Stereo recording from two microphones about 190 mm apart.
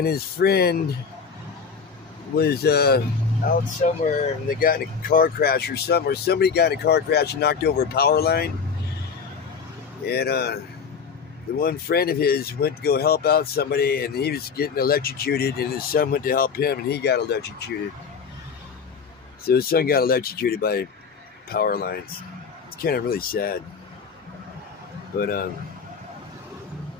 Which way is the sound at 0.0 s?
55° left (ahead or behind).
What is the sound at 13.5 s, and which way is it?
Speech, 55° left (ahead or behind).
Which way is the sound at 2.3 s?
55° left (ahead or behind).